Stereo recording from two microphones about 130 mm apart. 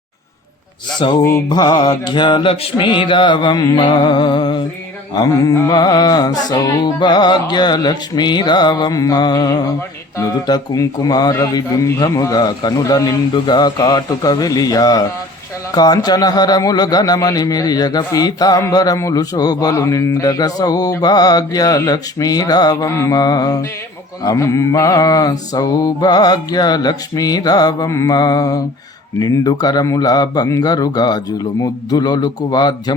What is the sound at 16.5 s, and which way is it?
A man's voice, 30° left (ahead or behind).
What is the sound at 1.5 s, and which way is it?
Music, 30° left (ahead or behind).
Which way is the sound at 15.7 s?
30° left (ahead or behind).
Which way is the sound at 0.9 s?
35° left (ahead or behind).